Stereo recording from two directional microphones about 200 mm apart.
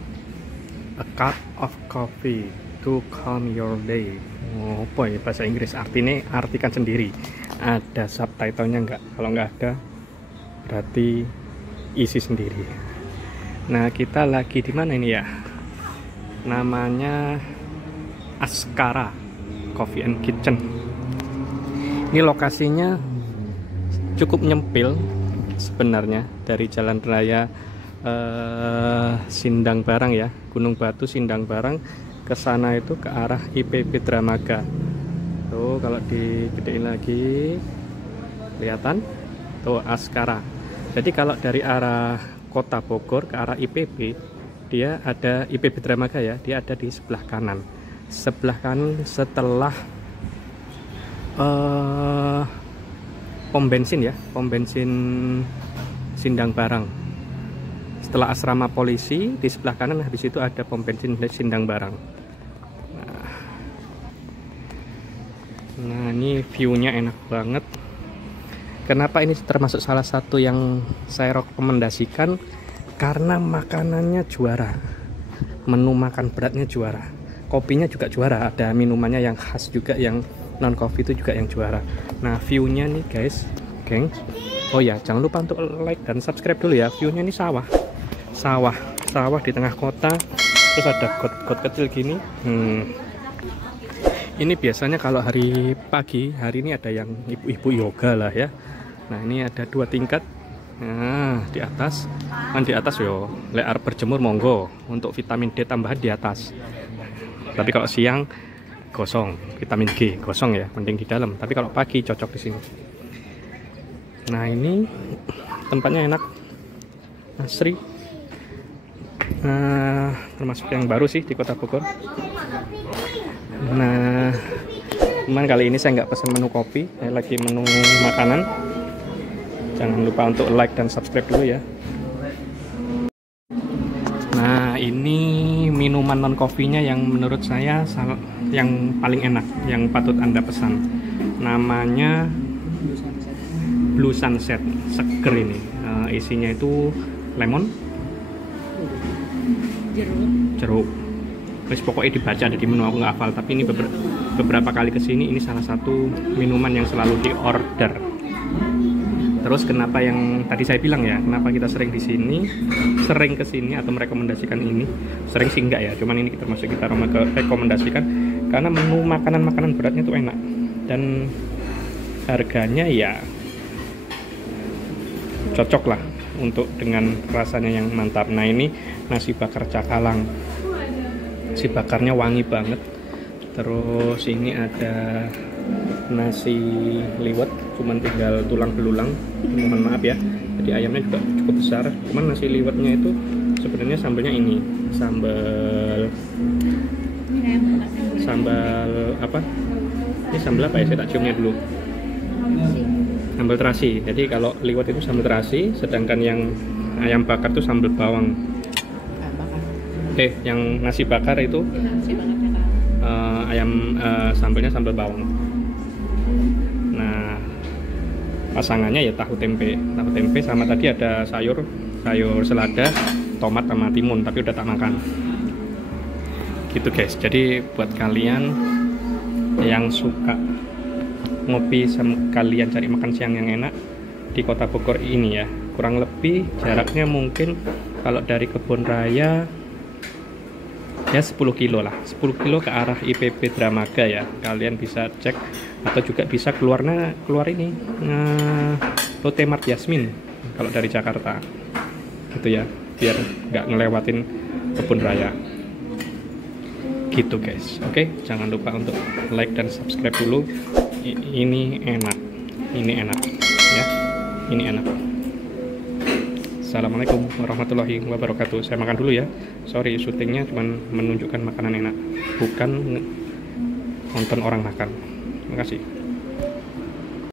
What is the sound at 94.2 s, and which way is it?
Speech, 5° left (ahead or behind).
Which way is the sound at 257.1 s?
Centre (ahead or behind).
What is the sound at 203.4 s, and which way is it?
Speech, centre (ahead or behind).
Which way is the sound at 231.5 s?
Centre (ahead or behind).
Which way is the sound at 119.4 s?
5° left (ahead or behind).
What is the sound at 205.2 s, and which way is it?
Speech, centre (ahead or behind).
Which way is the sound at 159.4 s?
10° right (ahead or behind).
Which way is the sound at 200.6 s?
Centre (ahead or behind).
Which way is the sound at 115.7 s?
30° left (ahead or behind).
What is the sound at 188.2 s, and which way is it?
Speech, 10° left (ahead or behind).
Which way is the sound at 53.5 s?
10° left (ahead or behind).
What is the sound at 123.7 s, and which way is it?
A child's voice, 5° left (ahead or behind).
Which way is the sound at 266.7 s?
Centre (ahead or behind).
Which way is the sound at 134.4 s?
5° left (ahead or behind).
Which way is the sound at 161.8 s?
10° right (ahead or behind).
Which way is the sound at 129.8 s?
Centre (ahead or behind).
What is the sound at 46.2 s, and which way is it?
Speech, 10° left (ahead or behind).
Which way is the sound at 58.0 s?
10° left (ahead or behind).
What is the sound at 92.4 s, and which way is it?
Chatter, 15° left (ahead or behind).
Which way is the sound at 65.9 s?
Centre (ahead or behind).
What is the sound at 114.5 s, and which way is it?
Speech, 20° left (ahead or behind).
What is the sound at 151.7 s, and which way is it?
Speech, 5° right (ahead or behind).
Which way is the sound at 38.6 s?
15° left (ahead or behind).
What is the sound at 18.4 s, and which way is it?
Speech, centre (ahead or behind).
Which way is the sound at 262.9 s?
Centre (ahead or behind).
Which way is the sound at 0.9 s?
10° left (ahead or behind).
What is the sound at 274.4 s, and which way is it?
Speech, centre (ahead or behind).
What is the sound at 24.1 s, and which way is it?
Speech, 30° left (ahead or behind).